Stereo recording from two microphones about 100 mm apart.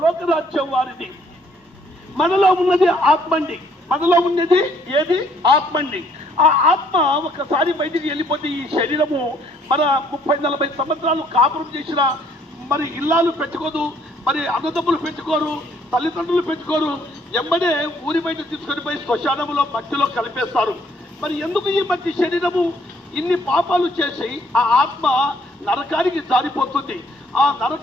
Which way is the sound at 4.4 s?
60° right (ahead or behind).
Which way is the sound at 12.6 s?
25° right (ahead or behind).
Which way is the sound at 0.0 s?
5° right (ahead or behind).